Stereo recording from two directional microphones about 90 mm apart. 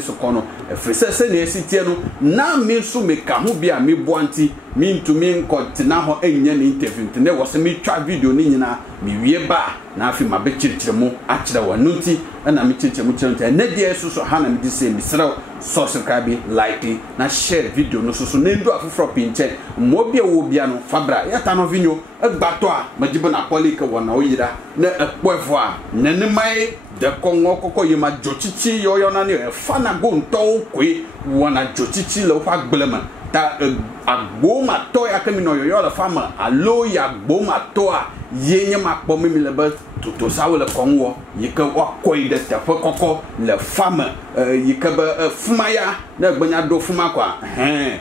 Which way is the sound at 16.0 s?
20° right (ahead or behind).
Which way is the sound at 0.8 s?
25° right (ahead or behind).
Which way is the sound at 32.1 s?
25° right (ahead or behind).